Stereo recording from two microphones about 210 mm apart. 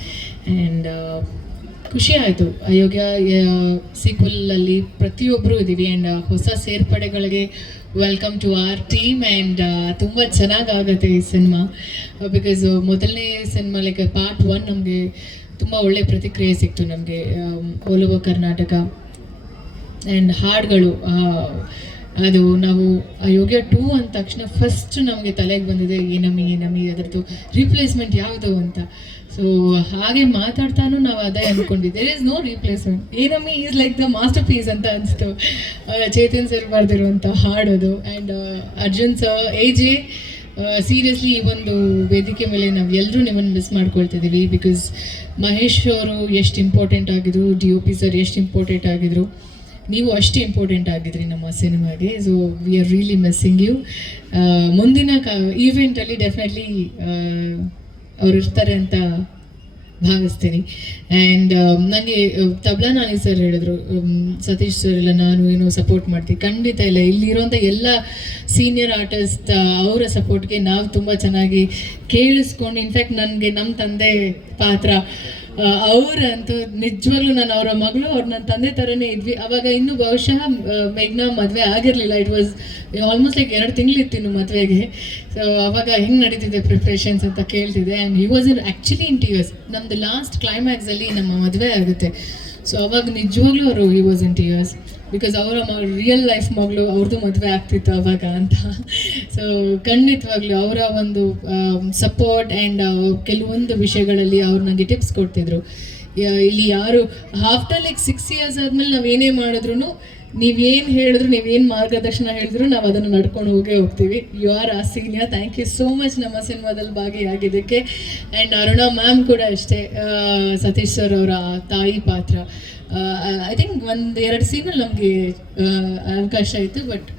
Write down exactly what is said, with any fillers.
And ಖುಷಿ ಆಯಿತು. ಅಯೋಗ್ಯ ಸೀಕ್ವಲಲ್ಲಿ ಪ್ರತಿಯೊಬ್ಬರು ಇದ್ದೀವಿ ಆ್ಯಂಡ್ ಹೊಸ ಸೇರ್ಪಡೆಗಳಿಗೆ welcome to R team. And ತುಂಬ ಚೆನ್ನಾಗಾಗುತ್ತೆ ಈ ಸಿನಿಮಾ. ಬಿಕಾಸ್ ಮೊದಲನೇ ಸಿನಿಮಾ ಲೈಕ್ ಪಾರ್ಟ್ ಒನ್ ನಮಗೆ ತುಂಬ ಒಳ್ಳೆಯ ಪ್ರತಿಕ್ರಿಯೆ ಸಿಕ್ತು ನಮಗೆ ಆಲ್ ಓವರ್ ಕರ್ನಾಟಕ. ಆ್ಯಂಡ್ ಹಾಡುಗಳು ಅದು ನಾವು ಅಯೋಗ್ಯ ಟೂ ಅಂದ ತಕ್ಷಣ ಫಸ್ಟ್ ನಮಗೆ ತಲೆಗೆ ಬಂದಿದೆ ಏನಮ್ಮಿ ಏನಮ್ಮಿ ಅದರದ್ದು ರೀಪ್ಲೇಸ್ಮೆಂಟ್ ಯಾವುದು ಅಂತ. ಸೊ ಹಾಗೆ ಮಾತಾಡ್ತಾನು ನಾವು ಅದೇ ಅಂದ್ಕೊಂಡಿದ್ದೆ, there is no replacement. ಏನಮ್ಮಿ is like the master piece ಅಂತ ಅನಿಸ್ತು. ಚೇತನ್ ಸರ್ ಬರೆದಿರುವಂಥ ಹಾಡೋದು. And Arjun sir, A J, seriously ಈ ಒಂದು ವೇದಿಕೆ ಮೇಲೆ ನಾವು ಎಲ್ಲರೂ ನಿಮ್ಮನ್ನು ಮಿಸ್ ಮಾಡ್ಕೊಳ್ತಿದ್ದೀವಿ. ಬಿಕಾಸ್ ಮಹೇಶ್ ಅವರು ಎಷ್ಟು ಇಂಪಾರ್ಟೆಂಟ್ ಆಗಿದ್ರು, ಡಿ ಒ ಪಿ ಸರ್ ಎಷ್ಟು ಇಂಪಾರ್ಟೆಂಟ್ ಆಗಿದ್ರು, ನೀವು ಅಷ್ಟೇ ಇಂಪಾರ್ಟೆಂಟ್ ಆಗಿದ್ರಿ ನಮ್ಮ ಸಿನಿಮಾಗೆ. So we are really missing you. ಮುಂದಿನ ಕ ಈವೆಂಟಲ್ಲಿ ಡೆಫಿನೆಟ್ಲಿ ಅವ್ರು ಇರ್ತಾರೆ ಅಂತ ಭಾವಿಸ್ತೀನಿ. ಆ್ಯಂಡ್ ನನಗೆ ತಬ್ಲಾ ನಾನಿ ಸರ್ ಹೇಳಿದ್ರು, ಸತೀಶ್ ಸರ್ ಎಲ್ಲ ನಾನು ಏನೋ ಸಪೋರ್ಟ್ ಮಾಡ್ತೀವಿ. ಖಂಡಿತ ಇಲ್ಲ, ಇಲ್ಲಿರೋಂಥ ಎಲ್ಲ ಸೀನಿಯರ್ ಆರ್ಟಿಸ್ಟ್ ಅವರ ಸಪೋರ್ಟ್ಗೆ ನಾವು ತುಂಬ ಚೆನ್ನಾಗಿ ಕೇಳಿಸ್ಕೊಂಡು, ಇನ್ಫ್ಯಾಕ್ಟ್ ನನಗೆ ನಮ್ಮ ತಂದೆ ಪಾತ್ರ ಅವರಂತೂ ನಿಜವಾಗ್ಲೂ ನಾನು ಅವರ ಮಗಳು, ಅವ್ರು ನನ್ನ ತಂದೆ ಥರನೇ ಇದ್ವಿ. ಅವಾಗ ಇನ್ನೂ ಬಹುಶಃ ಮೇಘ್ನಾ ಮದುವೆ ಆಗಿರಲಿಲ್ಲ. ಇಟ್ ವಾಸ್ ಆಲ್ಮೋಸ್ಟ್ ಲೈಕ್ ಎರಡು ತಿಂಗಳಿತ್ತು ಇನ್ನು ಮದುವೆಗೆ. ಸೊ ಅವಾಗ ಹೆಂಗೆ ನಡೀತಿದೆ ಪ್ರಿಪ್ರೇಷನ್ಸ್ ಅಂತ ಕೇಳ್ತಿದ್ದೆ. And he was in actually in tears. ನಮ್ಮದು ಲಾಸ್ಟ್ ಕ್ಲೈಮ್ಯಾಕ್ಸಲ್ಲಿ ನಮ್ಮ ಮದುವೆ ಆಗುತ್ತೆ. ಸೊ ಅವಾಗ ನಿಜವಾಗ್ಲೂ ಅವರು he was in tears. Because ಅವರ ಮ ರಿಯಲ್ ಲೈಫ್ ಮಗಳು ಅವ್ರದ್ದು ಮದುವೆ ಆಗ್ತಿತ್ತು ಅವಾಗ ಅಂತ. ಸೊ ಖಂಡಿತವಾಗ್ಲೂ ಅವರ ಒಂದು ಸಪೋರ್ಟ್ ಆ್ಯಂಡ್ ಕೆಲವೊಂದು ವಿಷಯಗಳಲ್ಲಿ ಅವ್ರು ನನಗೆ ಟಿಪ್ಸ್ ಕೊಡ್ತಿದ್ರು. ಇಲ್ಲಿ ಯಾರು ಆಫ್ಟರ್ ಲೈಕ್ ಸಿಕ್ಸ್ ಇಯರ್ಸ್ ಆದಮೇಲೆ ನಾವು ಏನೇ ಮಾಡಿದ್ರು, ನೀವೇನು ಹೇಳಿದ್ರು, ನೀವೇನು ಮಾರ್ಗದರ್ಶನ ಹೇಳಿದ್ರು ನಾವು ಅದನ್ನು ನಡ್ಕೊಂಡು ಹೋಗೇ ಹೋಗ್ತೀವಿ. ಯು ಆರ್ ಆ senior. Thank you so much ನಮ್ಮ ಸಿನಿಮಾದಲ್ಲಿ ಭಾಗಿಯಾಗಿದ್ದಕ್ಕೆ. ಆ್ಯಂಡ್ ಅರುಣಾ ಮ್ಯಾಮ್ ಕೂಡ ಅಷ್ಟೇ, ಸತೀಶ್ ಸರ್ ಅವರ ತಾಯಿ ಪಾತ್ರ. ಐ ಥಿಂಕ್ ಒಂದು ಎರಡು ಸೀನಲ್ಲಿ ನಮಗೆ ಅವಕಾಶ ಇತ್ತು, ಬಟ್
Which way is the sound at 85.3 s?
85° left.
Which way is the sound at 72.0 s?
80° left.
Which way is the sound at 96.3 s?
45° left (ahead or behind).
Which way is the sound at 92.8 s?
45° left (ahead or behind).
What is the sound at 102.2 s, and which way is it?
Speech, 80° left.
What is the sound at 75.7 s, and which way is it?
Speech, 80° left.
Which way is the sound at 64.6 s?
75° left (ahead or behind).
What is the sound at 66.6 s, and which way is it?
A woman's voice, 75° left (ahead or behind).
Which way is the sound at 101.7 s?
75° left (ahead or behind).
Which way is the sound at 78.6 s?
80° left.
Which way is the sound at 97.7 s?
75° left (ahead or behind).